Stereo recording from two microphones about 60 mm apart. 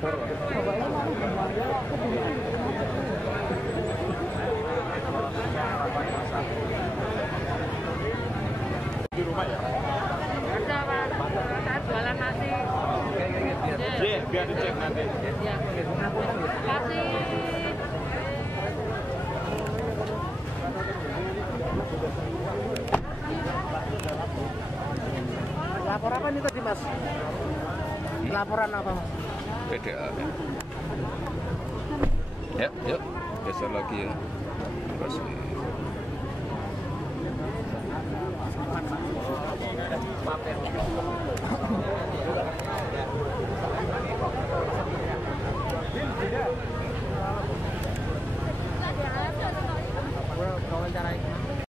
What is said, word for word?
Di rumah ya? Ada Pak, saat jualan nasi. Iya, biar dicek nanti. Iya. Kasih. Lapor apa ini tadi Mas? Laporan apa Mas? P D A. Ya, yuk geser lagi ya. Kasih. Wawancara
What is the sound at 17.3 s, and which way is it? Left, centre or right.
Vehicle, centre.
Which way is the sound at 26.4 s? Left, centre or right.
Left.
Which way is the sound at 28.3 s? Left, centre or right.
Left.